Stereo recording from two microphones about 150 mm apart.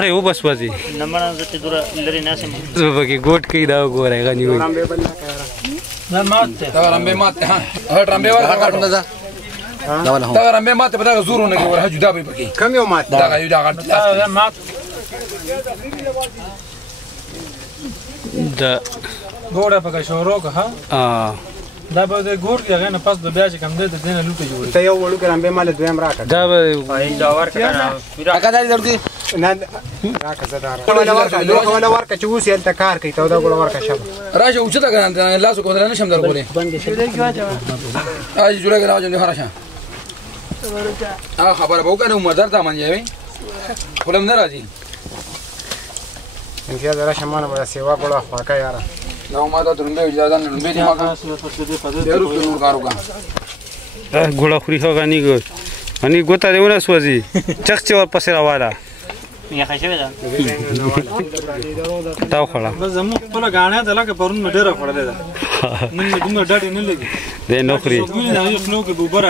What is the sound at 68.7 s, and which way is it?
Speech, 60° right (ahead or behind).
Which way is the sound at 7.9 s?
70° right (ahead or behind).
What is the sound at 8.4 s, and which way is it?
Speech, 35° right (ahead or behind).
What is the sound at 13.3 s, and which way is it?
Speech, 55° right (ahead or behind).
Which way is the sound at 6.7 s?
55° right (ahead or behind).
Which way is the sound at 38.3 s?
90° right.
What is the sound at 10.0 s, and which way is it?
A man's voice, 30° right (ahead or behind).